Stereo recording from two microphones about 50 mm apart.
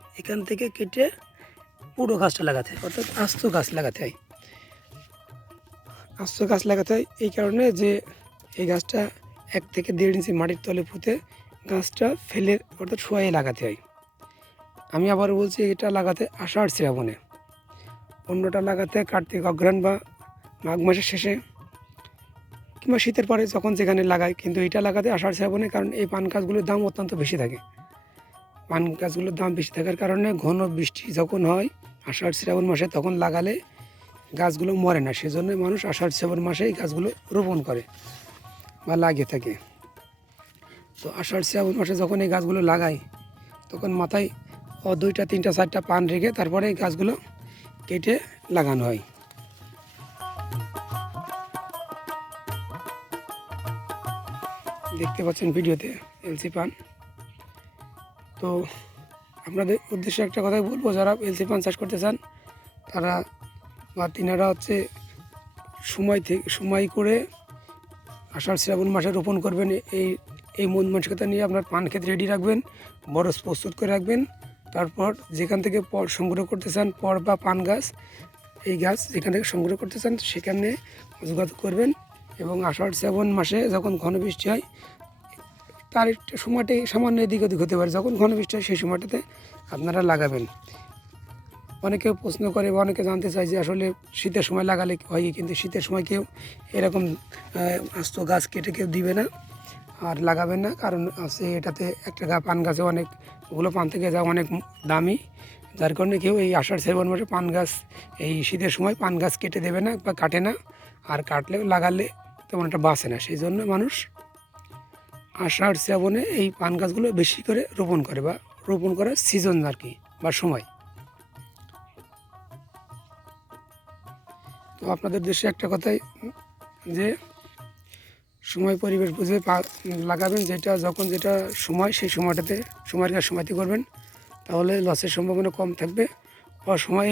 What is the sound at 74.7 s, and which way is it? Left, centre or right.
Speech, left.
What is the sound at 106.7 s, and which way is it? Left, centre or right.
Speech, left.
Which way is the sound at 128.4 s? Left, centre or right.
Left.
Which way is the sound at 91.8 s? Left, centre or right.
Left.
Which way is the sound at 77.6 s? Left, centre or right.
Left.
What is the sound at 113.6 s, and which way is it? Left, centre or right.
Speech, left.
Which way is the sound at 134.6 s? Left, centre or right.
Left.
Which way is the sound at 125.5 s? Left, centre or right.
Left.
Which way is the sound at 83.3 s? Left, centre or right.
Centre.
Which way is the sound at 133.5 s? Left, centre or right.
Left.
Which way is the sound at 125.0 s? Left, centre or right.
Left.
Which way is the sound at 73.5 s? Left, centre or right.
Left.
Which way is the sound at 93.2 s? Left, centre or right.
Left.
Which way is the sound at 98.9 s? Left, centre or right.
Centre.